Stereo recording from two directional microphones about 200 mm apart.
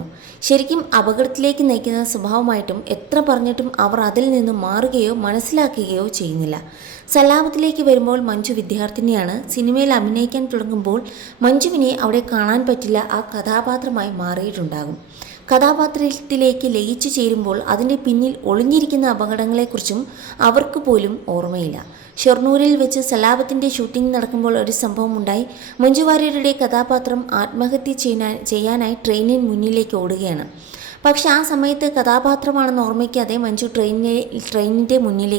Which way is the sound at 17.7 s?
40° right (ahead or behind).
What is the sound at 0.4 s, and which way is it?
A woman's voice, 45° right (ahead or behind).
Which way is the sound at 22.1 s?
40° right (ahead or behind).